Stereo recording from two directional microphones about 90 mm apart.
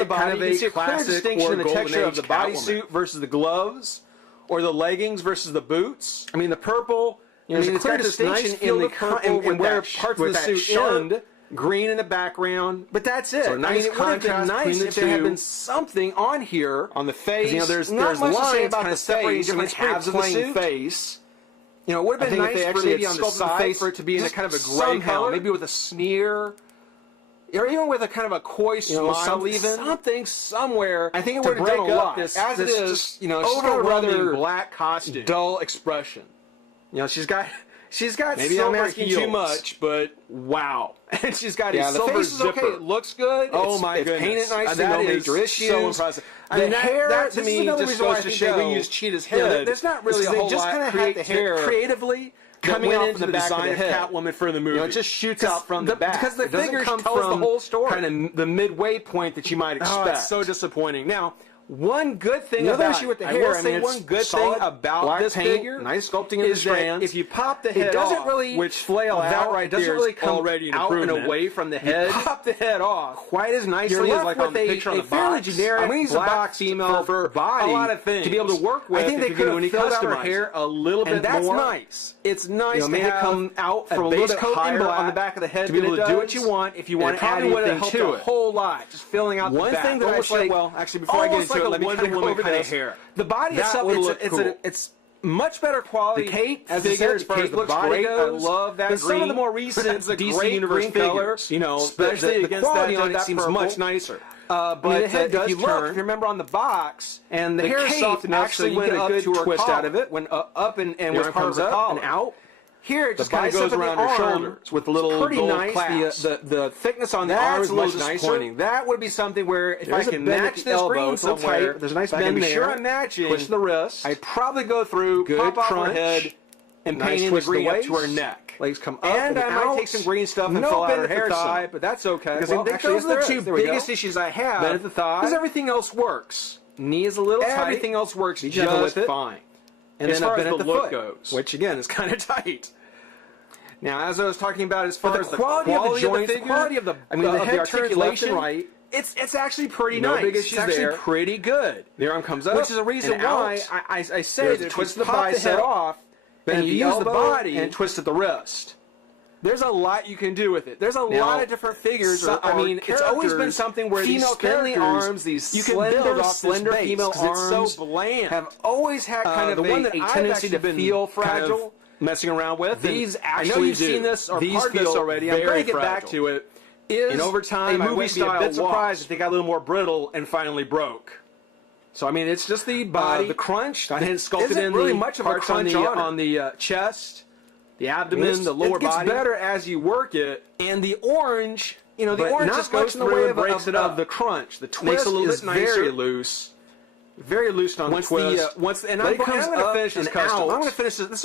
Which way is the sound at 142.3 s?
35° left (ahead or behind).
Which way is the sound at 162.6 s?
35° left (ahead or behind).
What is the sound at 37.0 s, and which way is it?
Speech, 20° left (ahead or behind).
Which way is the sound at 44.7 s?
20° left (ahead or behind).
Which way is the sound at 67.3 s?
20° left (ahead or behind).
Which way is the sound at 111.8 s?
20° left (ahead or behind).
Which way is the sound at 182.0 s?
20° left (ahead or behind).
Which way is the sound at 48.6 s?
20° left (ahead or behind).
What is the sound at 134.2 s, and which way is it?
Speech, 20° left (ahead or behind).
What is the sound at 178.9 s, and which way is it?
Speech, 20° left (ahead or behind).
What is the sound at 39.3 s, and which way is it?
Speech, centre (ahead or behind).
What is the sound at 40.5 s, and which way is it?
Speech, 20° left (ahead or behind).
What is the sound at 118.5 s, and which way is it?
Speech, 20° left (ahead or behind).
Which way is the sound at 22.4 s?
20° left (ahead or behind).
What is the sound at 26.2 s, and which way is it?
Speech, 25° left (ahead or behind).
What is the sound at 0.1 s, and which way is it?
Speech, 20° left (ahead or behind).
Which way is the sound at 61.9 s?
20° left (ahead or behind).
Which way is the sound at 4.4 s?
30° left (ahead or behind).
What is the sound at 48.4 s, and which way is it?
Speech, 35° left (ahead or behind).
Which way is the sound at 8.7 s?
35° left (ahead or behind).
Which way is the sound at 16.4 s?
15° left (ahead or behind).